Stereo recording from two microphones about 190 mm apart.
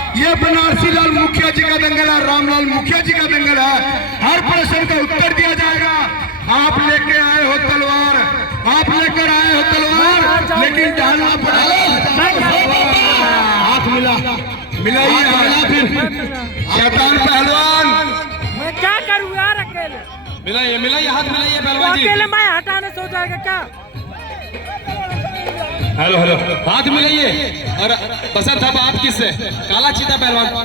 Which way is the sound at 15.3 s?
55° left (ahead or behind).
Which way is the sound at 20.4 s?
75° left (ahead or behind).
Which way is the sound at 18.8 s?
10° left (ahead or behind).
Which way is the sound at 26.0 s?
60° left (ahead or behind).